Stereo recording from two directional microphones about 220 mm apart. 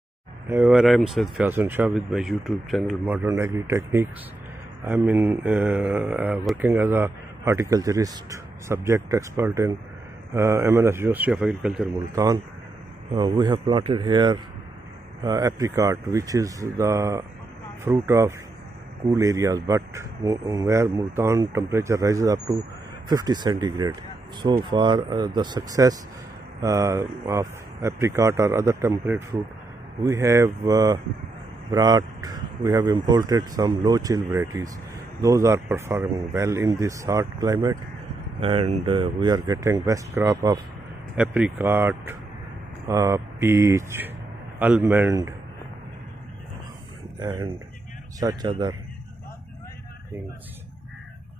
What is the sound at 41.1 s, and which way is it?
Speech, 5° right (ahead or behind).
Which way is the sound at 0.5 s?
5° right (ahead or behind).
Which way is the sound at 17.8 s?
10° right (ahead or behind).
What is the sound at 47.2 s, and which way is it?
Speech, 15° right (ahead or behind).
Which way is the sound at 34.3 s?
15° right (ahead or behind).